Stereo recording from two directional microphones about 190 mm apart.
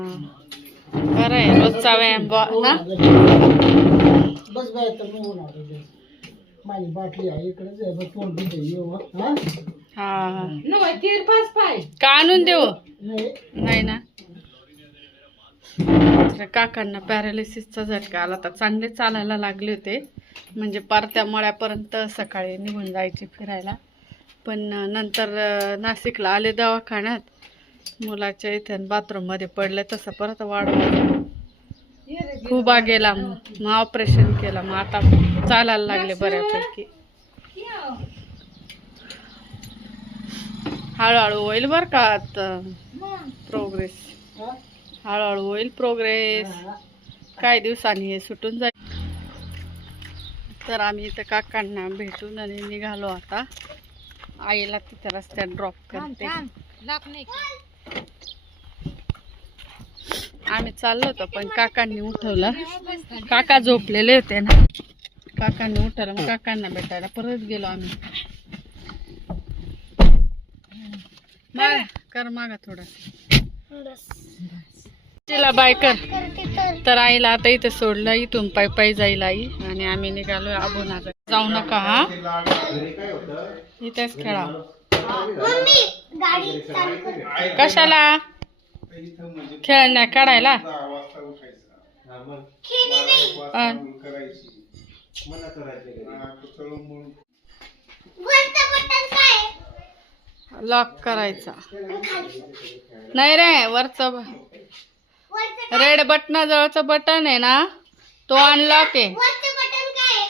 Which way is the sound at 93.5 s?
5° right (ahead or behind).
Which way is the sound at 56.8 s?
25° left (ahead or behind).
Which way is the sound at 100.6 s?
5° right (ahead or behind).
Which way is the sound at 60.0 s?
Centre (ahead or behind).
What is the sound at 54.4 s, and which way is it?
Speech, 25° right (ahead or behind).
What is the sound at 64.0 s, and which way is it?
Speech, 5° left (ahead or behind).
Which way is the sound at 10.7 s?
55° right (ahead or behind).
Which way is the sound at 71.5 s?
5° right (ahead or behind).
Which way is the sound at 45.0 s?
10° right (ahead or behind).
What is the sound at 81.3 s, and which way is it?
A woman's voice, centre (ahead or behind).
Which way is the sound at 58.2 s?
35° left (ahead or behind).